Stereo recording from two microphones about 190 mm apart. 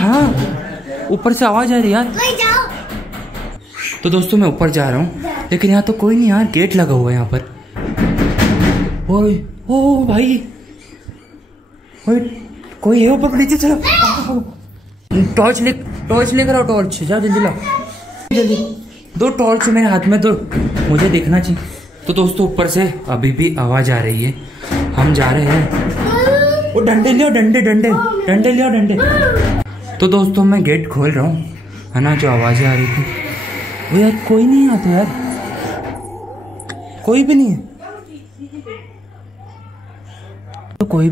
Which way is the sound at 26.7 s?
35° right (ahead or behind).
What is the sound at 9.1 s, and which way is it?
Speech, 30° right (ahead or behind).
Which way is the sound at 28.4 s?
35° right (ahead or behind).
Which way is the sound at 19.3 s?
20° right (ahead or behind).